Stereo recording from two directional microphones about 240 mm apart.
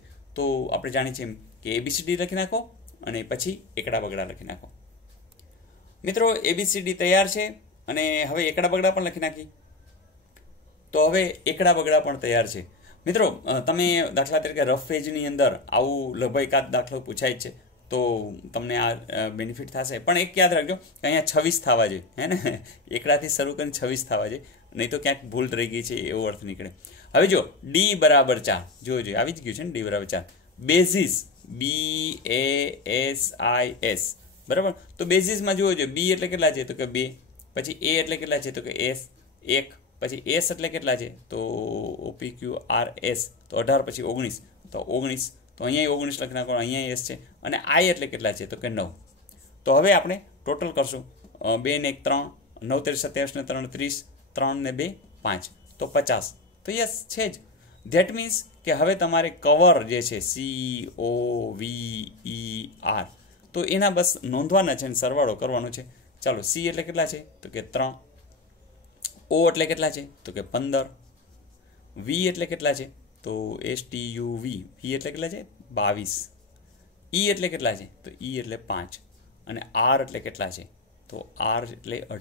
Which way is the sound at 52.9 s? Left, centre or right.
Left.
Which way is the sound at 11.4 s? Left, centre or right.
Left.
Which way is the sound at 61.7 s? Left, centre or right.
Left.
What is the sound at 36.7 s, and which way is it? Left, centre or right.
Speech, left.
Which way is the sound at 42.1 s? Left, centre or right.
Left.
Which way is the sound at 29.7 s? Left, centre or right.
Left.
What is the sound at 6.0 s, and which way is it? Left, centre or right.
Speech, left.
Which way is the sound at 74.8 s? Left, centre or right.
Left.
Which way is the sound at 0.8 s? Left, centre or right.
Left.